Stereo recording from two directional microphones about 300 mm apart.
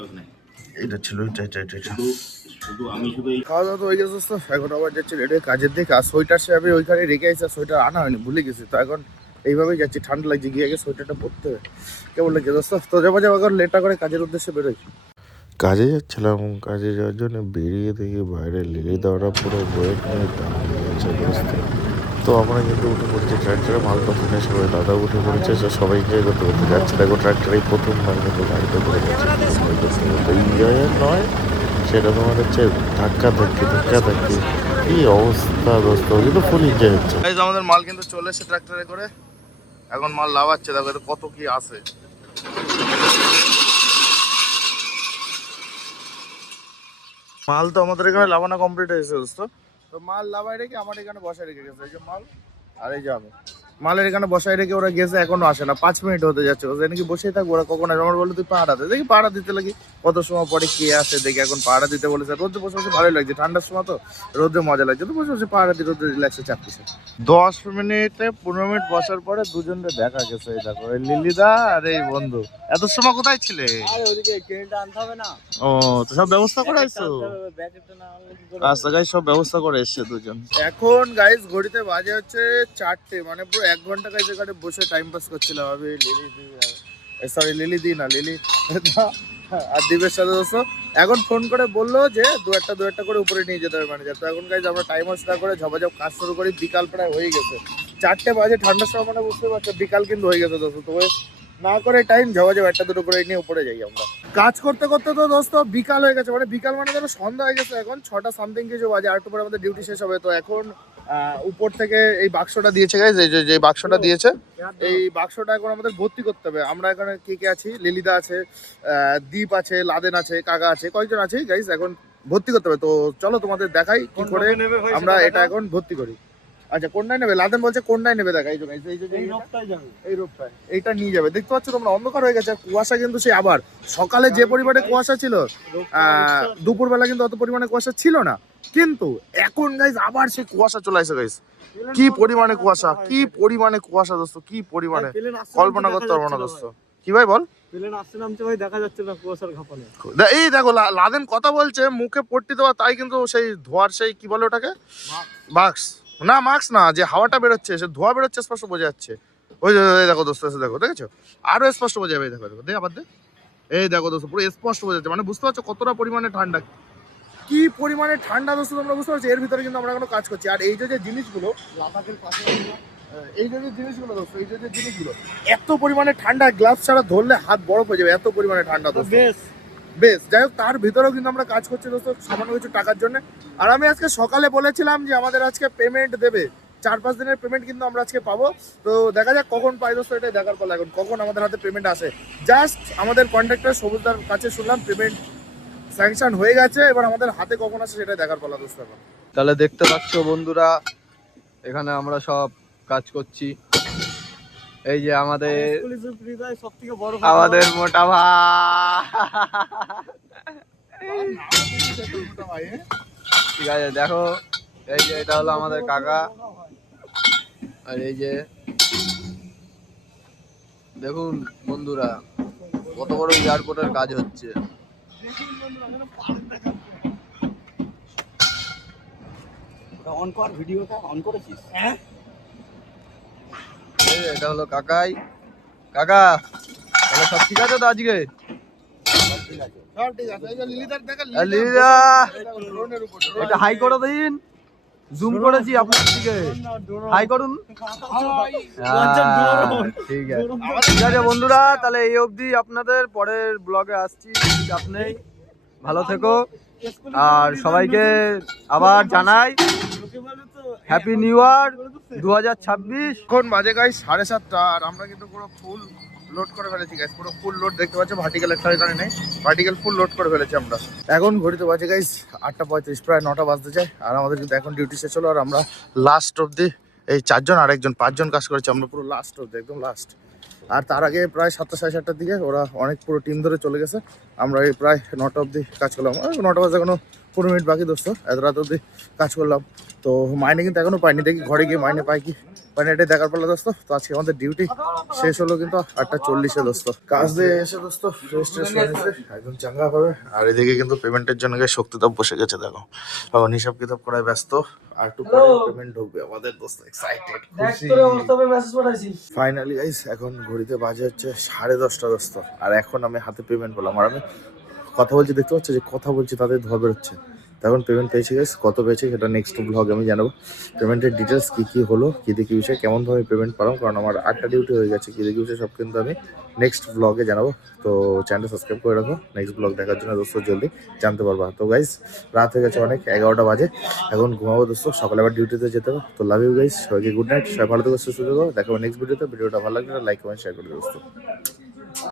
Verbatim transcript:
এটা ছিল এটা এটা এটা শুধু আমি শুধু এই খাওয়া দাওয়া তো হয়ে গেছে দোস্ত। এখন আবার যাচ্ছি রেডি কাজের দিকে। আর সোয়েটার সে আমি ওইখানে রেখে আসছি, সোয়েটার আনা হয়নি, ভুলে গেছি। তো এখন এইভাবেই যাচ্ছি, ঠান্ডা লাগছে, গিয়ে আগে সোয়েটারটা পরতে হবে। কেমন লাগছে দোস্ত? তো যাবো যাবো এখন লেটটা করে কাজের উদ্দেশ্যে বেরোই। কাজে যাচ্ছিলাম, কাজে যাওয়ার জন্য বেরিয়ে দেখি বাইরে লিলি দেওয়াটা পুরো ওয়েট নিয়ে দাঁড়িয়ে আছে দোস্ত। তো আমরা কিন্তু উঠে পড়েছি ট্র্যাক্টরে, মালটা কিনে সবাই দাদা উঠে পড়েছে, সবাই গিয়ে করতে করতে যাচ্ছে। দেখো ট্র্যাক্টরেই প্রথমবার কিন্তু গাড়িতে করে যাচ্ছে। এনজয়ের নয় সেটা তোমার হচ্ছে ধাক্কা ধাক্কি ধাক্কা ধাক্কি কি অবস্থা দোস্ত, কিন্তু ফুল এনজয় হচ্ছে। আমাদের মাল কিন্তু চলে এসেছে ট্র্যাক্টরে করে, এখন মাল লাভাচ্ছে। দেখো কত কি আসে। মাল তো আমাদের এখানে লাভানো কমপ্লিট হয়েছে দোস্ত। তো মাল লাভাই রেখে আমার এখানে বসায় রেখে গেছে এই যে মাল, আর এই যে আমি মালের এখানে বসায় রেখে ওরা গেছে, এখনো আসে না। পাঁচ মিনিট হতে যাচ্ছে, ওদের নাকি বসেই থাকবো। ওরা কখন আসবে? আমার বললো তুই পাহাড়া দে, দেখি পাহাড়া দিতে লাগি কত সময় পরে কে আসে দেখি। এখন পাহাড়া দিতে বলেছে, রোদে বসে বসে ভালোই লাগছে, ঠান্ডার সময় তো রোদে মজা লাগছে। তো বসে বসে পাহাড়া দিয়ে রোদে রিল্যাক্সে চাপতেছে। দশ মিনিটে পনেরো মিনিট বসার পরে দুজনকে দেখা গেছে। এই দেখো এই লিলিদা আর এই বন্ধু। এত সময় কোথায় ছিলে? ও তো সব ব্যবস্থা করে আসছো? আচ্ছা গাইস, সব ব্যবস্থা করে এসছে দুজন। এখন গাইস ঘড়িতে বাজে হচ্ছে চারটে, মানে পুরো এক ঘন্টা গাইস এখানে বসে টাইম পাস করছিলাম আমি, লিলি দি সরি লিলি দি না লিলি আর দীপের সাথে দোস্ত। এখন ফোন করে বললো যে দু একটা দু একটা করে উপরে নিয়ে যেতে হবে ম্যানেজার। তো এখন গাইজ আমরা টাইম ওয়েস্ট না করে ঝপাঝপ কাজ শুরু করি। বিকাল প্রায় হয়ে গেছে, চারটে বাজে, ঠান্ডার সময় মানে বুঝতে পারছো বিকাল কিন্তু হয়ে গেছে দোস্ত। তো না করে টাইম ঝপাঝপ একটা দুটো করে নিয়ে উপরে যাই আমরা। কাজ করতে করতে তো দোস্ত বিকাল হয়ে গেছে, মানে বিকাল মানে ধরো সন্ধ্যা হয়ে গেছে। এখন ছটা সামথিং কিছু বাজে, আর একটু পরে আমাদের ডিউটি শেষ হবে। তো এখন উপর থেকে এই বাক্সটা দিয়েছে গাইজ, এই যে বাক্সটা দিয়েছে, এই বাক্সটা এখন আমাদের ভর্তি করতে হবে। আমরা এখানে কে কে আছি, লিলিদা আছে, দীপ আছে, লাদেন আছে, কাকা আছে, কয়েকজন আছে গাইজ, এখন ভর্তি করতে হবে। তো চলো তোমাদের দেখাই কি করে আমরা এটা এখন ভর্তি করি। আচ্ছা কোনটাই নেবে? লাদেন বলছে কোনটাই নেবে, দেখা এই যে এই রোপটাই যাবে, এই রোপটাই এইটা নিয়ে যাবে। দেখতে পাচ্ছ তোমরা অন্ধকার হয়ে গেছে, আর কুয়াশা কিন্তু সে আবার সকালে যে পরিমাণে কুয়াশা ছিল, আহ দুপুরবেলা কিন্তু অত পরিমাণে কুয়াশা ছিল না, কিন্তু এখন গাইজ আবার সে কুয়াশা চলে আসে গাইজ। কি পরিমাণে কুয়াশা, কি পরিমাণে কুয়াশা দোস্ত, কি পরিমাণে কল্পনা করতে পারবো না দোস্ত। কি ভাই বল? দেখা যাচ্ছে না কুয়াশার ঘাপনে। এই দেখো লাদেন কথা বলছে, মুখে পট্টি দেওয়া, তাই কিন্তু সেই ধোয়ার সেই কি বলে ওটাকে বাক্স না, মাস্ক না, যে হাওয়াটা বেরোচ্ছে সে ধোয়া বেরোচ্ছে, স্পষ্ট বোঝা যাচ্ছে। ওই দেখো দোস্ত, এসে দেখো, দেখেছো? আরো স্পষ্ট বোঝা যাবে। দেখো দেখো দে আবার দে, এই দেখো দোস্ত পুরো স্পষ্ট বোঝা যাচ্ছে, মানে বুঝতে পারছো কতটা পরিমাণে ঠান্ডা, কি পরিমাণে ঠান্ডা দোস্ত তোমরা বুঝতে পারছো। এর ভিতরে কিন্তু আমরা এখনো কাজ করছি। আর এই যে জিনিসগুলো আমাদের পাশে এই যে জিনিসগুলো দোস্ত, এই যে জিনিসগুলো এত পরিমাণে ঠান্ডা, গ্লাভস ছাড়া ধরলে হাত বরফ হয়ে যাবে, এত পরিমাণে ঠান্ডা দোস্ত। বেশ বেশ যাই হোক, তার ভিতরেও কিন্তু আমরা কাজ করছি দোস্ত সামান্য কিছু টাকার জন্য। আর আমি আজকে সকালে বলেছিলাম যে আমাদের আজকে পেমেন্ট দেবে, চার পাঁচ দিনের পেমেন্ট কিন্তু আমরা আজকে পাবো। তো দেখা যাক কখন পাই দোস্ত, এটাই দেখার পর এখন কখন আমাদের হাতে পেমেন্ট আসে। জাস্ট আমাদের কন্ট্রাক্টর সবুজদার কাছে শুনলাম পেমেন্ট স্যাংশন হয়ে গেছে, এবার আমাদের হাতে কখন আসে সেটাই দেখার পালা দোস্ত। এখন তাহলে দেখতে পাচ্ছ বন্ধুরা, এখানে আমরা সব কাজ করছি। এই যে আমাদের সবথেকে বড় আমাদের মোটা ভাই, ঠিক আছে দেখো, এই যে এটা হলো আমাদের কাকা, আর এই যে দেখুন বন্ধুরা কত বড় এয়ারপোর্টের কাজ হচ্ছে। অন কর ভিডিওটা, অন করেছিস? হ্যাঁ, এটা হলো কাকাই। কাকা তাহলে সব ঠিক আছে তো আজকে? এটা হাই করে দিন, জুম করেছি আপনার দিকে, হাই করুন। ঠিক আছে ঠিক আছে বন্ধুরা, তাহলে এই অবধি, আপনাদের পরের ব্লগে আসছি, চাপ নেই, ভালো থেকো। আর সবাইকে আবার জানাই হ্যাপি নিউ ইয়ার দু হাজার ছাব্বিশ। এখন বাজে গাইস সাড়ে সাতটা, আর আমরা কিন্তু পুরো ফুল লোড করে ফেলেছি গাইস, পুরো ফুল লোড দেখতে পাচ্ছি। ভার্টিক্যাল একটা এখানে নেই, ভার্টিক্যাল ফুল লোড করে ফেলেছি আমরা। এখন ঘড়িতে বাজে গাইস আটটা পঁয়ত্রিশ, প্রায় নটা বাজতে যায়। আর আমাদের কিন্তু এখন ডিউটি শেষ হলো, আর আমরা লাস্ট অবধি এই চারজন আর একজন পাঁচজন কাজ করেছি আমরা, পুরো লাস্ট অবধি একদম লাস্ট। আর তার আগে প্রায় সাতটা সাড়ে সাতটার দিকে ওরা অনেক পুরো টিম ধরে চলে গেছে। আমরা এই প্রায় নটা অবধি কাজ করলাম, নটা বাজে এখনো পনেরো মিনিট বাকি দোস্ত, এত রাত অবধি কাজ করলাম। তো মাইনে কিন্তু এখনো পাইনি, দেখি ঘরে গিয়ে মাইনে পাই কি পাইনি, এটাই দেখার পারলো দোস্ত। তো আজকে আমাদের ডিউটি শেষ হলো কিন্তু আটটা চল্লিশে দোস্ত। কাজ দিয়ে এসে দোস্ত ফ্রেশ ট্রেশ হয়ে গেছে একদম চাঙ্গা পাবে। আর এদিকে কিন্তু পেমেন্টের জন্য শক্তিতাপ বসে গেছে, দেখো এখন হিসাব কিতাব করায় ব্যস্ত। আর একটু পরে পেমেন্ট ঢুকবে আমাদের দোস্ত, এক্সাইটেড খুশি। ফাইনালি গাইস এখন ঘড়িতে বাজে হচ্ছে সাড়ে দশটা দোস্ত, আর এখন আমি হাতে পেমেন্ট পেলাম। আর আমি কথা বলছি, দেখতে পাচ্ছি যে কথা বলছি তাদের ধোয়া বেরোচ্ছে। তখন পেমেন্ট পেয়েছি গাইস, কত পেয়েছি সেটা নেক্সট ব্লগ আমি জানাবো। পেমেন্টের ডিটেলস কী কী হলো, কী দেখি বিষয়, কেমনভাবে পেমেন্ট পেলাম, কারণ আমার আটটা ডিউটি হয়ে গেছে, কী দেখি বিষয় সব কিন্তু আমি নেক্সট ব্লগে জানাবো। তো চ্যানেলটা সাবস্ক্রাইব করে রাখো নেক্সট ব্লগ দেখার জন্য দোস্ত, জলদি জানতে পারবা। তো গাইস রাত হয়ে গেছে অনেক, এগারোটা বাজে, এখন ঘুমাবো দোস্ত, সকালে আবার ডিউটিতে যেতে হবে। তো লাভ ইউ গাইস, সবাইকে গুড নাইট, সবাই ভালো থেকো, সুস্থ থেকো, দেখাবো নেক্সট ভিডিওতে। ভিডিওটা ভালো লাগলে লাইক কমেন্ট শেয়ার করে দেবো দোস্ত।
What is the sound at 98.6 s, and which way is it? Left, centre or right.
Speech, right.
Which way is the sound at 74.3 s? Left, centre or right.
Centre.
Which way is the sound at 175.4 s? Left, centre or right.
Centre.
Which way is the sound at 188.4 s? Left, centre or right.
Centre.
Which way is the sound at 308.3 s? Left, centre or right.
Centre.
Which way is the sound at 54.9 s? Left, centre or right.
Centre.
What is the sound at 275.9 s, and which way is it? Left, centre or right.
Speech, centre.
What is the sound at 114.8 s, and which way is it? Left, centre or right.
Speech, centre.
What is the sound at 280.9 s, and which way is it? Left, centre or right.
Speech, centre.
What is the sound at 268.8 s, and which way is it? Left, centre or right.
Speech, centre.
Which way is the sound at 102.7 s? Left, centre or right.
Right.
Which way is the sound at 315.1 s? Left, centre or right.
Centre.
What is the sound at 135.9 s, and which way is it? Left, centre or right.
Speech, right.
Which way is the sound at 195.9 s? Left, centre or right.
Centre.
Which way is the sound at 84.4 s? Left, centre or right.
Centre.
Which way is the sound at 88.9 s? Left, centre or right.
Centre.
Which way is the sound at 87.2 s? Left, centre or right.
Centre.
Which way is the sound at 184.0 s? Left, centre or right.
Centre.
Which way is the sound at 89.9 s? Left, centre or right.
Centre.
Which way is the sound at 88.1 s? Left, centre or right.
Right.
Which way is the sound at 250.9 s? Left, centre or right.
Centre.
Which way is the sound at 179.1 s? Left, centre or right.
Right.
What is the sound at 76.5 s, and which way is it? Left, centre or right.
Speech, centre.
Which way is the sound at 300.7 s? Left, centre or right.
Centre.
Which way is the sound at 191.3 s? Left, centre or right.
Centre.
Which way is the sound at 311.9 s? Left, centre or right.
Centre.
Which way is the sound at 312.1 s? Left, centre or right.
Centre.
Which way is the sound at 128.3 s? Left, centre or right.
Centre.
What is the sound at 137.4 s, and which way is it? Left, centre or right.
A man's voice, centre.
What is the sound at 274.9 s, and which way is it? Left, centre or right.
Speech, centre.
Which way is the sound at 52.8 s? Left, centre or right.
Centre.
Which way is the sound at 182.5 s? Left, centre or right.
Centre.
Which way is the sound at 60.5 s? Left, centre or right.
Centre.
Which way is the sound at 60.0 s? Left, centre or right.
Centre.